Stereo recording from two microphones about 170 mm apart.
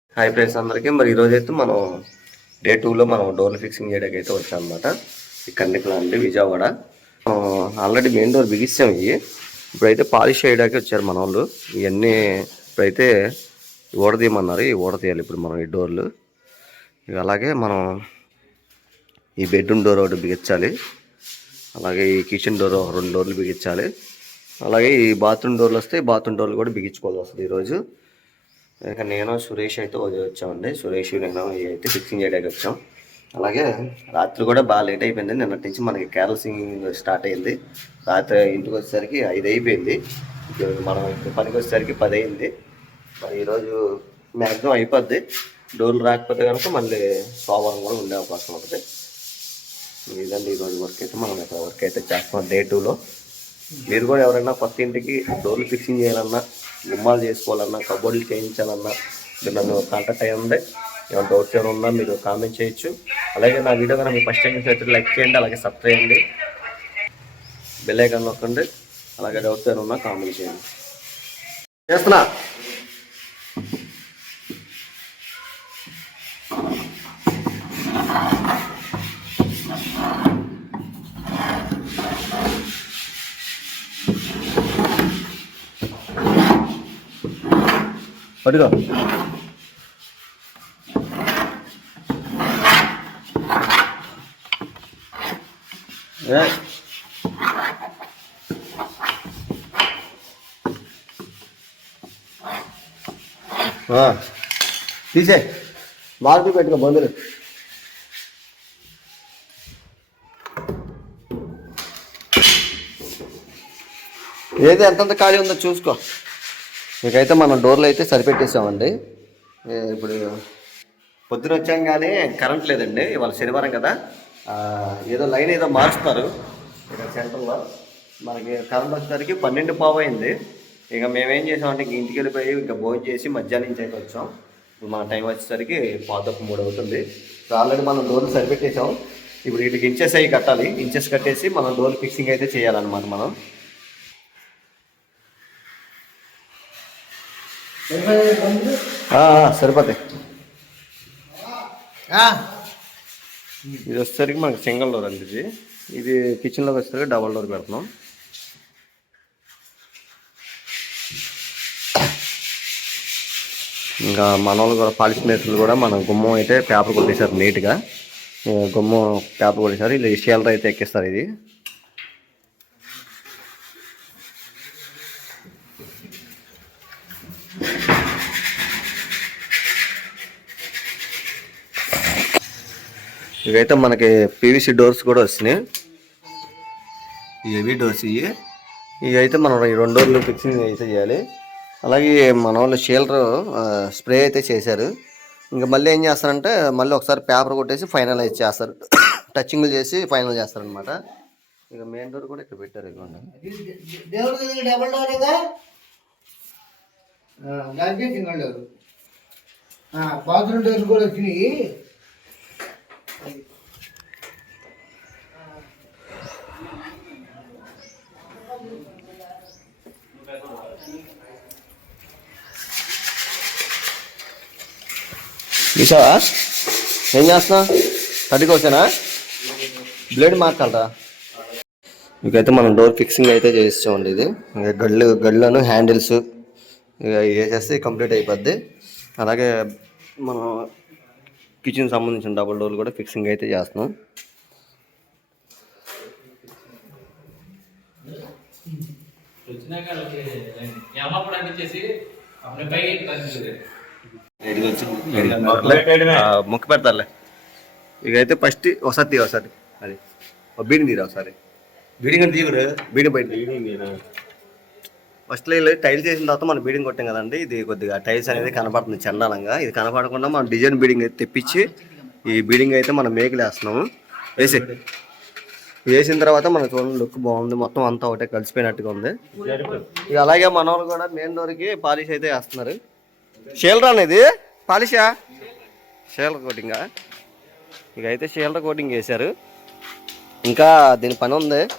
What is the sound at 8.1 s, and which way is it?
Speech, 25° right (ahead or behind).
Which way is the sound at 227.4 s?
20° right (ahead or behind).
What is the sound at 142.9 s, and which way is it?
Speech, 10° left (ahead or behind).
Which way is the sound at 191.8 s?
25° left (ahead or behind).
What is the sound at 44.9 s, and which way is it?
Speech, 5° right (ahead or behind).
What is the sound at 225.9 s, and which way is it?
Speech, 30° right (ahead or behind).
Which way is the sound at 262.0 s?
90° right.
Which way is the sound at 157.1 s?
5° left (ahead or behind).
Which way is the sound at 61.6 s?
5° left (ahead or behind).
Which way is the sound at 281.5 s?
15° right (ahead or behind).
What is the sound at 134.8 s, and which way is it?
Speech, 10° left (ahead or behind).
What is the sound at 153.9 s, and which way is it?
Speech, 10° right (ahead or behind).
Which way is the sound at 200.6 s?
10° right (ahead or behind).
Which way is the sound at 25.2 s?
25° right (ahead or behind).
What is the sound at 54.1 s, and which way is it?
Speech, centre (ahead or behind).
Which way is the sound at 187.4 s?
Centre (ahead or behind).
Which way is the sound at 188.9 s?
20° right (ahead or behind).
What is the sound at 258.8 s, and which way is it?
A man's voice, 5° right (ahead or behind).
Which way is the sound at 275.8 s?
25° right (ahead or behind).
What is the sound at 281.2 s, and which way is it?
Speech, 10° left (ahead or behind).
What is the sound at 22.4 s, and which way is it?
Speech, 5° left (ahead or behind).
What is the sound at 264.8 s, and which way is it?
A man's voice, centre (ahead or behind).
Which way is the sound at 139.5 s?
Centre (ahead or behind).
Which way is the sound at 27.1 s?
25° right (ahead or behind).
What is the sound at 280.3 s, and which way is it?
Speech, 15° right (ahead or behind).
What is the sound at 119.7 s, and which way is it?
A man's voice, 25° right (ahead or behind).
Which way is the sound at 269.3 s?
Centre (ahead or behind).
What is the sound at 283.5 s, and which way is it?
A man's voice, 5° right (ahead or behind).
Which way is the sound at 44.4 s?
5° right (ahead or behind).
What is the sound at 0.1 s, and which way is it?
Rub, centre (ahead or behind).